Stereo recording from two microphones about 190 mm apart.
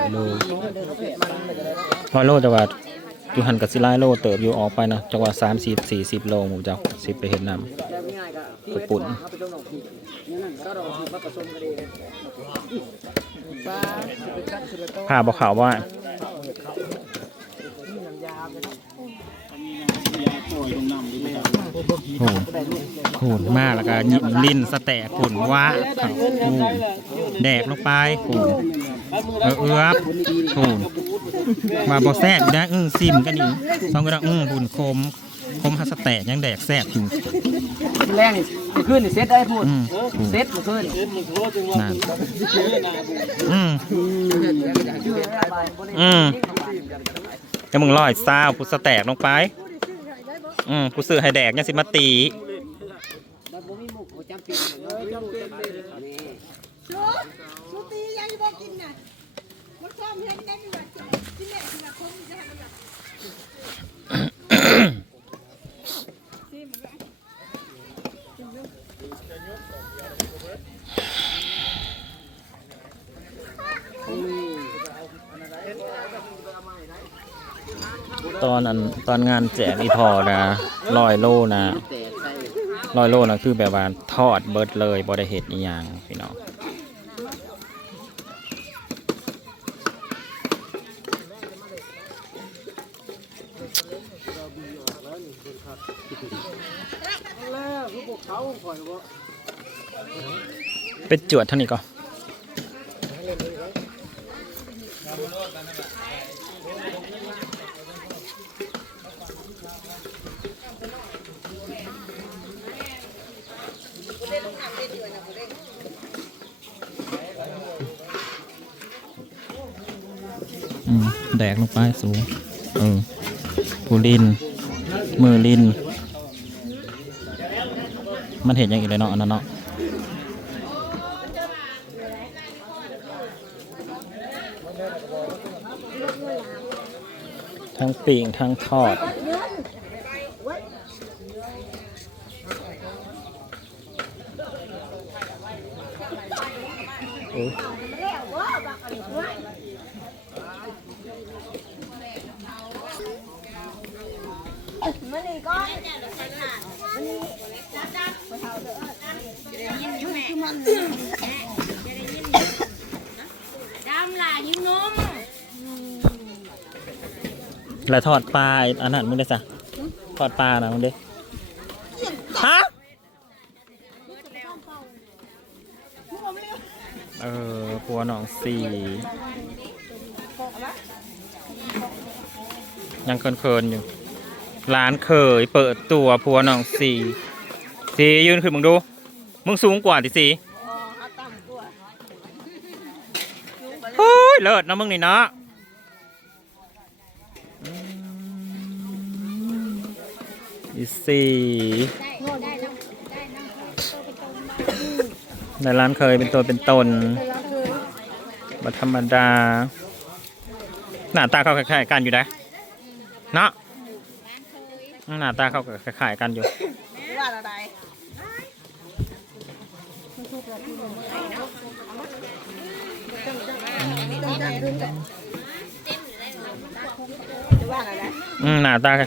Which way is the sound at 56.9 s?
60° right (ahead or behind).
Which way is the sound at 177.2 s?
Centre (ahead or behind).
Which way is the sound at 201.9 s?
55° left (ahead or behind).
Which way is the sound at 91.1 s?
65° left (ahead or behind).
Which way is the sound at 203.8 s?
20° left (ahead or behind).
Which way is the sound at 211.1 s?
10° left (ahead or behind).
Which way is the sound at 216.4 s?
65° left (ahead or behind).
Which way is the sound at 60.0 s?
45° right (ahead or behind).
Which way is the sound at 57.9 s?
60° right (ahead or behind).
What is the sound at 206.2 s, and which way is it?
Speech, 10° left (ahead or behind).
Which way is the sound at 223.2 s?
60° left (ahead or behind).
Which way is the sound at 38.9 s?
5° right (ahead or behind).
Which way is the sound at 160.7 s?
60° left (ahead or behind).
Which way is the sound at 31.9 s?
5° right (ahead or behind).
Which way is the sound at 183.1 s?
Centre (ahead or behind).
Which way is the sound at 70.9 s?
Centre (ahead or behind).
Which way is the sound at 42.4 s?
50° right (ahead or behind).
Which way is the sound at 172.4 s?
30° left (ahead or behind).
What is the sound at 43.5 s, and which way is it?
A man's voice, 5° right (ahead or behind).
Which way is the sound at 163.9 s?
70° left (ahead or behind).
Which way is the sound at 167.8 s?
25° left (ahead or behind).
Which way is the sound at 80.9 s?
20° right (ahead or behind).